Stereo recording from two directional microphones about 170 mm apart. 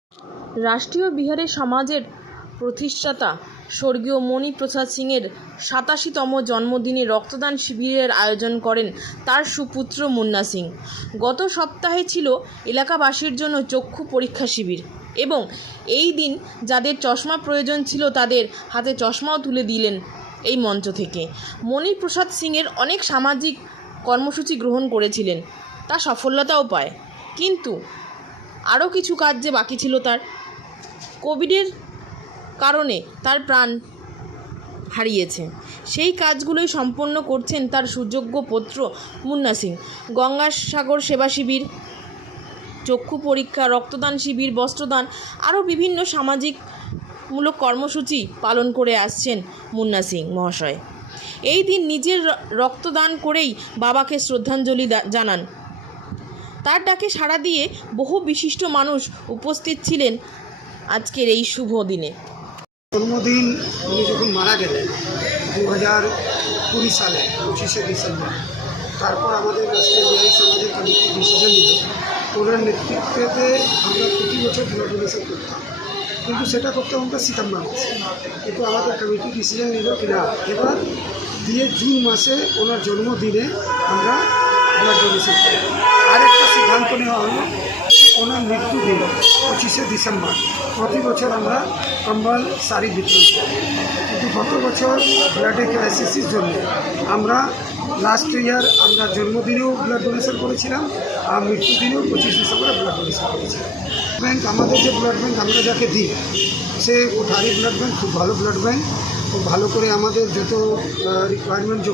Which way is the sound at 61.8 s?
25° right (ahead or behind).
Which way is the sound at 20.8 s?
35° right (ahead or behind).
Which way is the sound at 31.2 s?
30° right (ahead or behind).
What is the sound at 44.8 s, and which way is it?
A woman's voice, 30° right (ahead or behind).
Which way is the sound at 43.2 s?
30° right (ahead or behind).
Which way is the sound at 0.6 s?
20° right (ahead or behind).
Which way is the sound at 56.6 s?
35° right (ahead or behind).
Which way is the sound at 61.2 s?
45° right (ahead or behind).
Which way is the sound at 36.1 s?
35° right (ahead or behind).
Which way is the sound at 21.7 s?
20° right (ahead or behind).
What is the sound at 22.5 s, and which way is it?
A woman's voice, 30° right (ahead or behind).